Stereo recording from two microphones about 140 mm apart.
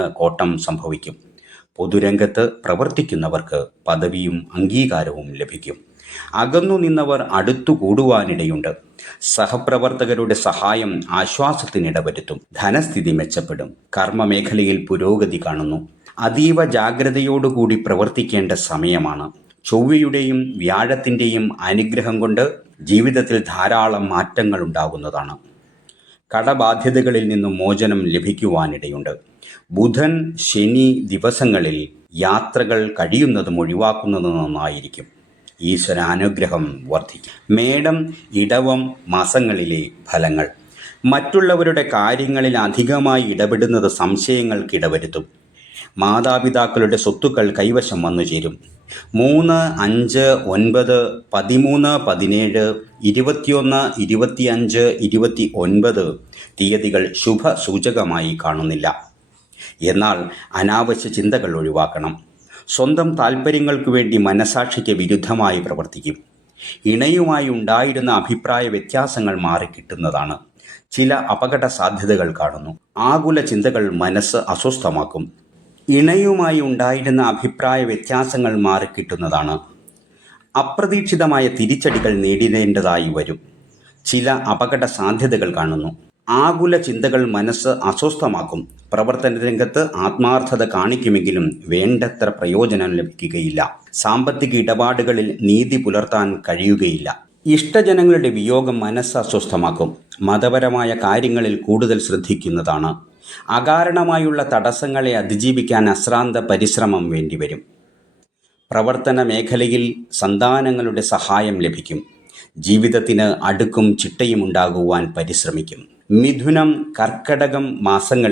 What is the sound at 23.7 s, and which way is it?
A man's voice, 15° right (ahead or behind).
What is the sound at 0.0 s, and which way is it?
Speech, 10° right (ahead or behind).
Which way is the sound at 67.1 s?
15° right (ahead or behind).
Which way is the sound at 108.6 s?
Centre (ahead or behind).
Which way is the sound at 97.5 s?
Centre (ahead or behind).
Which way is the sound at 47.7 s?
15° right (ahead or behind).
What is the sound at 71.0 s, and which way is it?
Speech, 15° right (ahead or behind).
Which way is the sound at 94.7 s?
15° right (ahead or behind).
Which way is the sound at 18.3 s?
15° right (ahead or behind).